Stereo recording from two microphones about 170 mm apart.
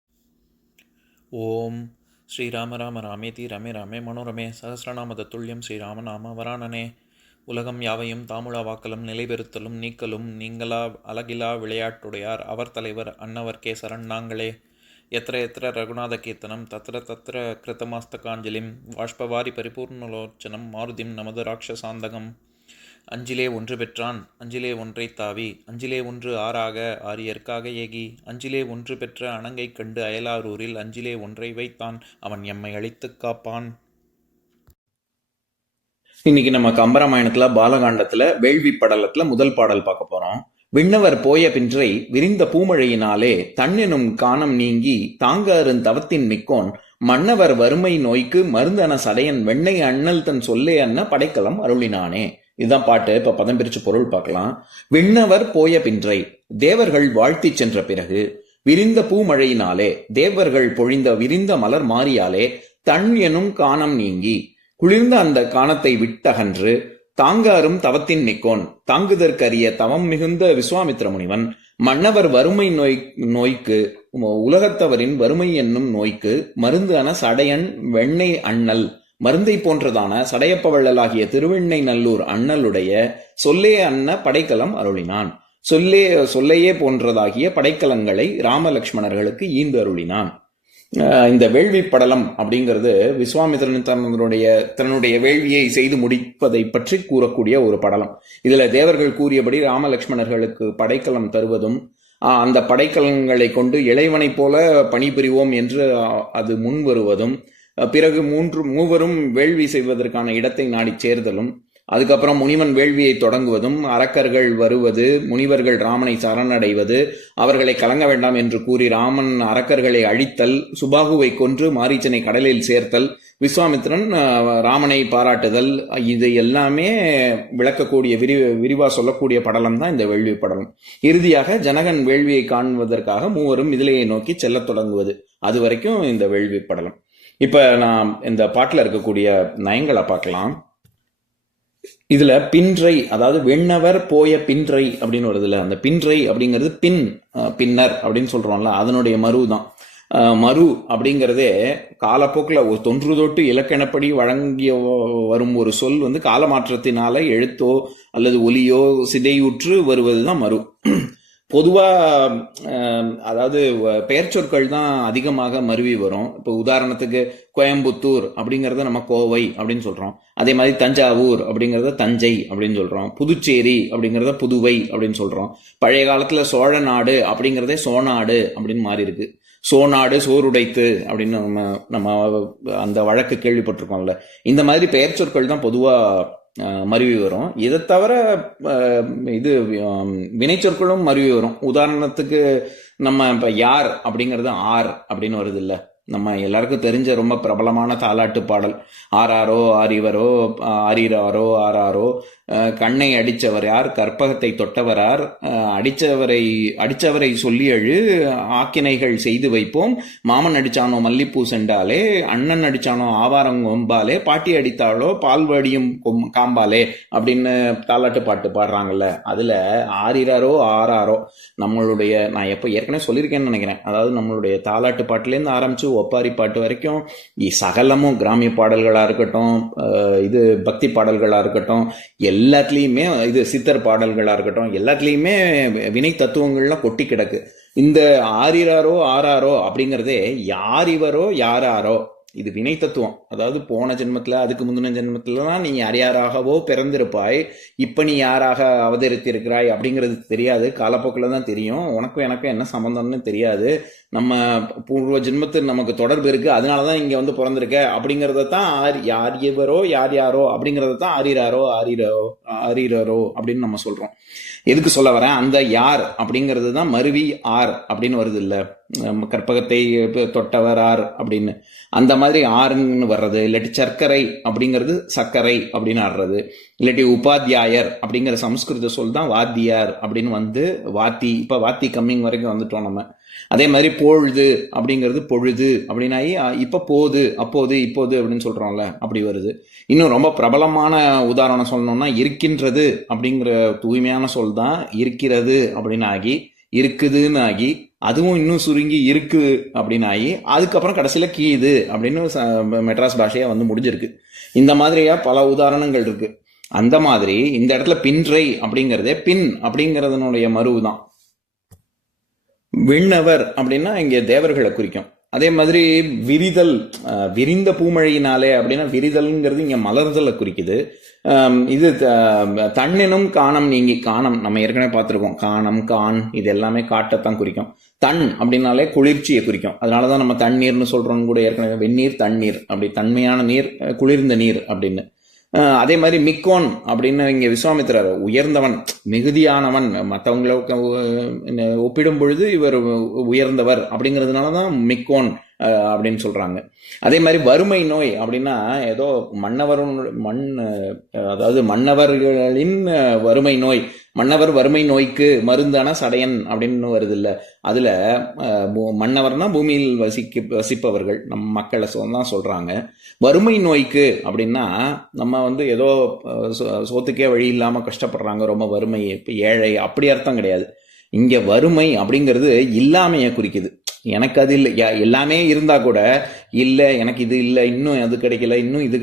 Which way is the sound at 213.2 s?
45° right (ahead or behind).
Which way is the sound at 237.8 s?
40° right (ahead or behind).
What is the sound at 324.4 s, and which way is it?
A man's voice, 50° right (ahead or behind).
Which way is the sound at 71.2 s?
35° right (ahead or behind).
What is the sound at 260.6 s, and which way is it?
Speech, 40° right (ahead or behind).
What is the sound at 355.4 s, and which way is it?
A man's voice, 35° right (ahead or behind).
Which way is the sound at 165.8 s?
40° right (ahead or behind).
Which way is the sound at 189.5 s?
35° right (ahead or behind).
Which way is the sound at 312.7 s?
40° right (ahead or behind).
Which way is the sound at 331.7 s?
45° right (ahead or behind).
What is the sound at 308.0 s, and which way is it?
A man's voice, 40° right (ahead or behind).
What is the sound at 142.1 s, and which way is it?
Speech, 40° right (ahead or behind).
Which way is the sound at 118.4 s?
40° right (ahead or behind).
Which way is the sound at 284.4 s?
40° right (ahead or behind).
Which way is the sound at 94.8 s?
50° right (ahead or behind).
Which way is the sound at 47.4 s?
40° right (ahead or behind).